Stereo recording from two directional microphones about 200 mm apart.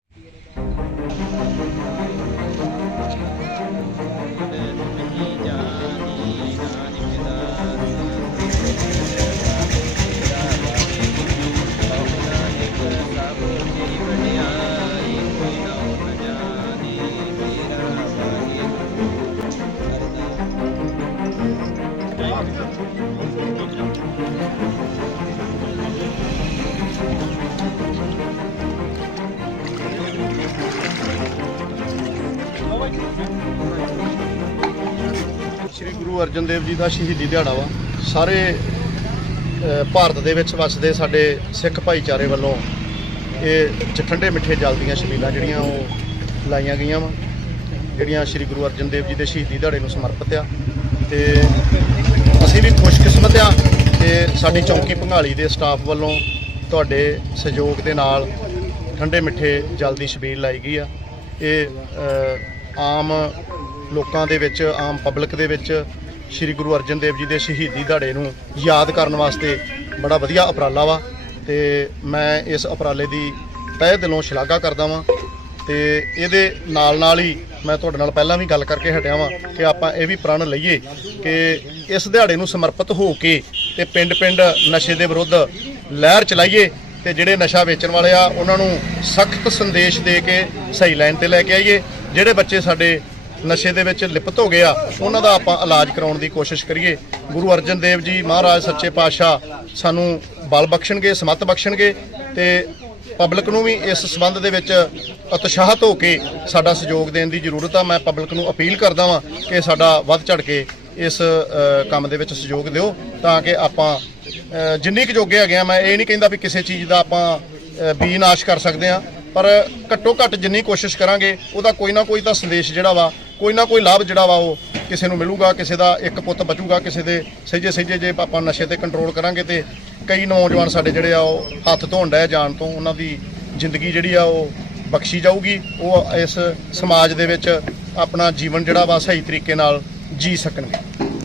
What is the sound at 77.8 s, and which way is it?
Speech, 25° left (ahead or behind).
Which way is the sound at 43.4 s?
Centre (ahead or behind).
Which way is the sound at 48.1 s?
Centre (ahead or behind).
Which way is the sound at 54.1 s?
Centre (ahead or behind).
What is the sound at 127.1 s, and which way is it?
A man's voice, 5° left (ahead or behind).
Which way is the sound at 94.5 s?
Centre (ahead or behind).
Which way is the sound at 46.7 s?
Centre (ahead or behind).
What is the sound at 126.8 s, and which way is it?
A man's voice, 25° left (ahead or behind).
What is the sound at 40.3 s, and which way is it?
Speech, centre (ahead or behind).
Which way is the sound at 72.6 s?
Centre (ahead or behind).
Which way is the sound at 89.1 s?
Centre (ahead or behind).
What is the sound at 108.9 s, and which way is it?
Speech, 25° left (ahead or behind).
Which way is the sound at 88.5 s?
25° left (ahead or behind).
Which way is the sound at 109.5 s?
Centre (ahead or behind).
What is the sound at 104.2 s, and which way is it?
Speech, centre (ahead or behind).